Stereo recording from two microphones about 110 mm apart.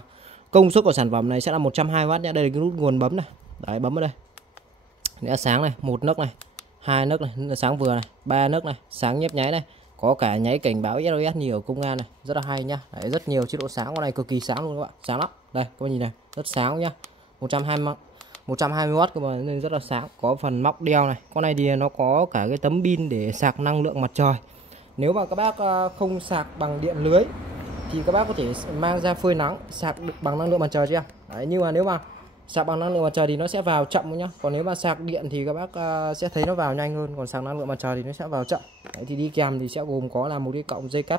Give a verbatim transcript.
Công suất của sản phẩm này sẽ là một trăm hai mươi oát nhé. Đây là cái nút nguồn bấm này. Đấy, bấm ở đây. Đã sáng này, một nấc này, hai nấc này, sáng vừa này, ba nấc này, sáng nhấp nháy này. Có cả nháy cảnh báo ét o ét nhiều công an này, rất là hay nhá. Đấy, rất nhiều chế độ sáng con này cực kỳ sáng luôn các bạn, sáng lắm. Đây, các bạn nhìn này, rất sáng nhá. một trăm hai mươi một trăm hai mươi oát cơ mà nên rất là sáng. Có phần móc đeo này. Con này thì nó có cả cái tấm pin để sạc năng lượng mặt trời. Nếu mà các bác không sạc bằng điện lưới thì các bác có thể mang ra phơi nắng sạc được bằng năng lượng mặt trời chưa? Đấy, nhưng mà nếu mà sạc bằng năng lượng mặt trời thì nó sẽ vào chậm nhá. Còn nếu mà sạc điện thì các bác uh, sẽ thấy nó vào nhanh hơn. Còn sạc năng lượng mặt trời thì nó sẽ vào chậm. Đấy, thì đi kèm thì sẽ gồm có là một cái cọng dây cáp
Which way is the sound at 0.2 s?
75° right (ahead or behind).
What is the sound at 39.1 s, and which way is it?
Speech, 45° right (ahead or behind).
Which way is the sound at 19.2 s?
65° right (ahead or behind).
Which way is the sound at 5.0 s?
85° right.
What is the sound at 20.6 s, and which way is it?
Speech, 90° right.